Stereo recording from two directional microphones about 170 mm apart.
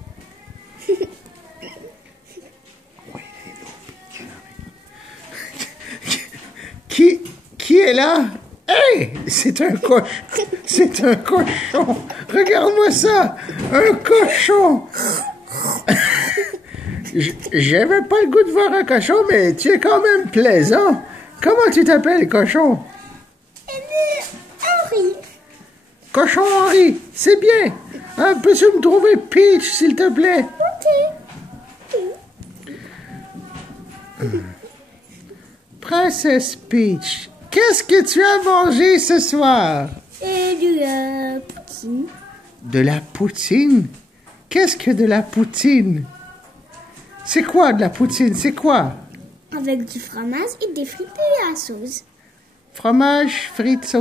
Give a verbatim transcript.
Qui, qui est là? Hey! C'est un cochon! C'est un cochon! Regarde-moi ça! Un cochon! J'avais pas le goût de voir un cochon, mais tu es quand même plaisant. Comment tu t'appelles, cochon? Henri. Cochon Henri, c'est bien. Hein, peux-tu me trouver Peach, s'il te plaît? Ok. Princesse Peach, qu'est-ce que tu as mangé ce soir? Et de la poutine. De la poutine? Qu'est-ce que de la poutine? C'est quoi de la poutine? C'est quoi? Avec du fromage et des frites et la sauce. Fromage, frites, sauce.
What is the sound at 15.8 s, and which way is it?
Cough, 5° right (ahead or behind).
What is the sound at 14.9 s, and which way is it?
Throat clearing, 60° right (ahead or behind).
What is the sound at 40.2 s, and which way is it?
A woman's voice, 65° right (ahead or behind).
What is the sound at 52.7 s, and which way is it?
A woman's voice, centre (ahead or behind).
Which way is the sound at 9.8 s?
5° right (ahead or behind).